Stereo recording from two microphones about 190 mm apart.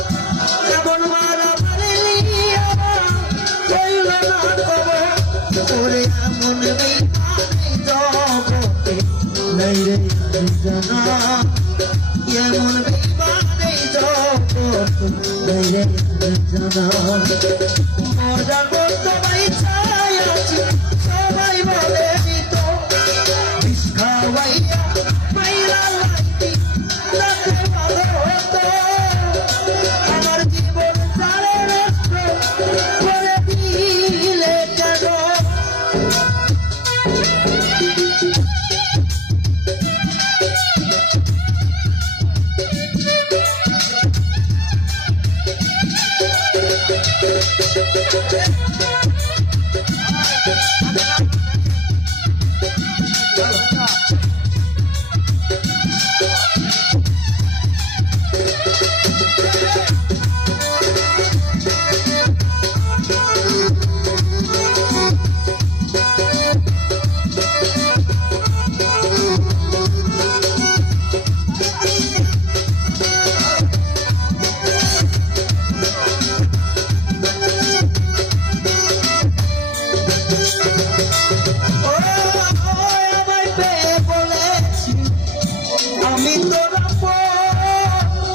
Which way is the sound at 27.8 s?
60° right (ahead or behind).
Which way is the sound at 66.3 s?
60° right (ahead or behind).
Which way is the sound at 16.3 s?
60° right (ahead or behind).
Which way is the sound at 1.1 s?
60° right (ahead or behind).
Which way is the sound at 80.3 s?
60° right (ahead or behind).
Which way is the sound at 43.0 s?
55° right (ahead or behind).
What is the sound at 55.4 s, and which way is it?
Music, 60° right (ahead or behind).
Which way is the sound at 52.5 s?
60° right (ahead or behind).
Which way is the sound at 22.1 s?
60° right (ahead or behind).